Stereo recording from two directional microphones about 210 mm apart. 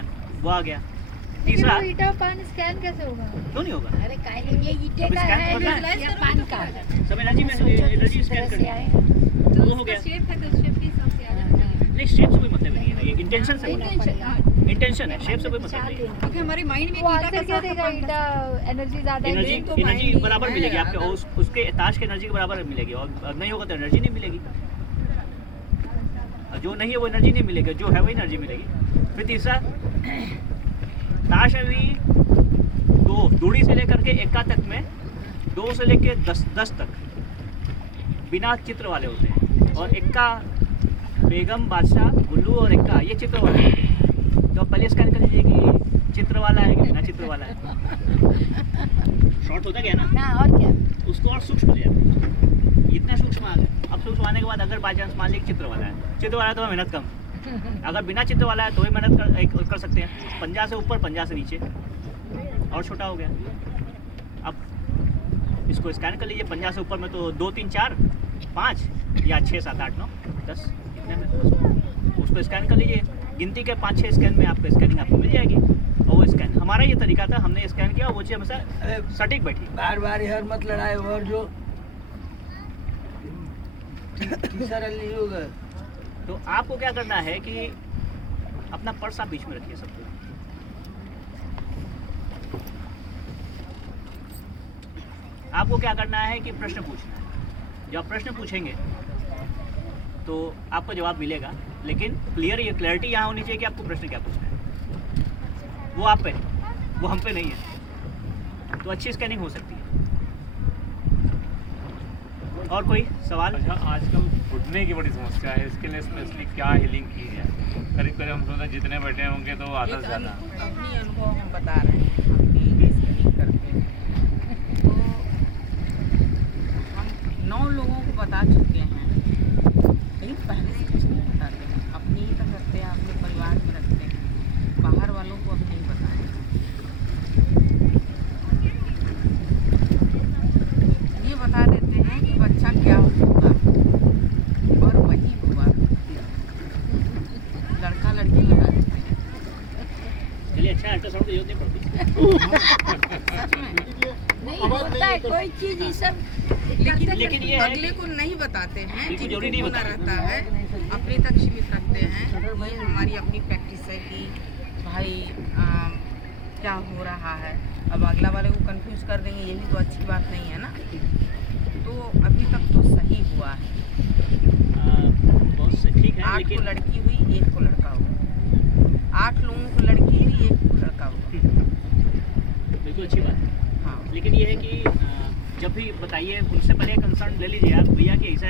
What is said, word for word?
वो आ गया। तीसरा ईटा पान स्कैन कैसे होगा? क्यों नहीं होगा? अरे काहे ये ईटे का है, ये पान का सब एनर्जी में एनर्जी स्कैन कर तो वो हो गया। शेप है तो शेप के हिसाब से आ जाता है। नहीं शेप से कोई मतलब नहीं है, ये इंटेंशन से इंटेंशन है, शेप से कोई मतलब नहीं है। क्योंकि हमारे माइंड में ईटा का क्या देगा, ईटा एनर्जी ज्यादा है, एनर्जी एनर्जी बराबर मिलेगी आपके, उस उसके ताश के एनर्जी के बराबर मिलेगी, और नहीं होगा तो एनर्जी नहीं मिलेगी, जो नहीं है वो एनर्जी नहीं मिलेगी, जो है वही एनर्जी मिलेगी। फिर तीसरा ताश अभी दो दूरी से लेकर के एका तक में दो से लेकर दस दस तक बिना चित्र वाले होते हैं, और एक्का बेगम बादशाह गुल्लू और एक्का ये चित्र वाले होते हैं। तो पहले स्कैन कर लीजिए कि चित्र वाला है कि बिना चित्र वाला है। शॉर्ट होता गया ना, ना और क्या, उसको और सूक्ष्म ले जाए, इतना सूक्ष्म आ गया। अब सूक्ष्म आने के बाद अगर बाई चांस मान लीजिए चित्र वाला है, चित्र वाला है तो मेहनत कम, अगर बिना चित्र वाला है तो ही मेहनत कर, कर सकते हैं। पंजा से ऊपर पंजा से नीचे और छोटा हो गया। अब इसको स्कैन कर लीजिए, पंजा से ऊपर में तो दो तीन चार पाँच या छः सात आठ नौ दस, इतने में उसको स्कैन कर लीजिए। गिनती के पाँच छः स्कैन में आपको स्कैनिंग आपको मिल जाएगी। और वो स्कैन हमारा ये तरीका था, हमने स्कैन किया, वो चीज़ हमेशा सटीक बैठी। बार बार हर मत लड़ाए, और जो नहीं होगा तो आपको क्या करना है कि अपना पर्स आप बीच में रखिए सबको, आपको क्या करना है कि प्रश्न पूछना है। जब आप प्रश्न पूछेंगे तो आपको जवाब मिलेगा, लेकिन क्लियर ये क्लैरिटी यहाँ होनी चाहिए कि आपको प्रश्न क्या पूछना है। वो आप पे नहीं, वो हम पे नहीं है, तो अच्छी स्कैनिंग हो सकती है। और कोई सवाल? अच्छा, आजकल घुटने की बड़ी समस्या है, इसके लिए स्पेशली क्या हीलिंग की है? करीब करीब हम सोचते जितने बैठे होंगे तो आधा से ज़्यादा अपनी अनुभव हम बता रहे हैं, हम स्कैनिंग करते हैं तो हम नौ लोगों को बता चुके हैं, लेकिन पहले से कुछ नहीं बताते हैं, अपनी ही तक रखते हैं, अपने परिवार में रखते हैं, बाहर वालों को अब नहीं बताएं। ये बता देते हैं कि बच्चा क्या होगा, और वही हुआ, लड़का लड़की लगा देते हैं। चलिए अच्छा, अल्ट्रासाउंड की जरूरत नहीं पड़ती। सच में नहीं होता है कोई चीज, ये सब लेकिन लेकिन ये अगले को नहीं बताते हैं, जरूरी नहीं बता रहता है, अपने तक सीमित रखते हैं। ये हमारी अपनी प्रैक्टिस है कि भाई आ, क्या हो रहा है, अब अगला वाले को कंफ्यूज कर देंगे, यही तो अच्छी बात नहीं है ना। तो अभी तक तो सही हुआ है, बहुत सही, ठीक है। आठ लेकिन... को लड़की हुई, एक को लड़का हुआ, आठ लोगों को लड़की हुई, एक को लड़का हुआ, बिल्कुल अच्छी बात है। हाँ, लेकिन ये है कि जब भी बताइए उनसे पहले कंसर्न ले लीजिए आप भैया कि ऐसा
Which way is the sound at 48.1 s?
50° right (ahead or behind).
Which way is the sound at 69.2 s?
10° left (ahead or behind).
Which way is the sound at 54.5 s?
10° left (ahead or behind).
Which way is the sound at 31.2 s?
10° left (ahead or behind).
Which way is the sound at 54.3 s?
20° left (ahead or behind).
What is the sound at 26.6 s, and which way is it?
Speech, 10° left (ahead or behind).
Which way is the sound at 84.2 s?
45° left (ahead or behind).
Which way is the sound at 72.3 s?
10° left (ahead or behind).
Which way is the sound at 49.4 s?
55° left (ahead or behind).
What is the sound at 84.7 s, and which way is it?
A man's voice, centre (ahead or behind).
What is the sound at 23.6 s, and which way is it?
Speech, 10° left (ahead or behind).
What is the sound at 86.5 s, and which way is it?
Speech, 10° left (ahead or behind).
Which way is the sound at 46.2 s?
15° left (ahead or behind).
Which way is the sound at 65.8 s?
10° left (ahead or behind).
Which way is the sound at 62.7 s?
10° left (ahead or behind).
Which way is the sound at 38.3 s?
10° left (ahead or behind).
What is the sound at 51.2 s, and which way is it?
Speech, 55° left (ahead or behind).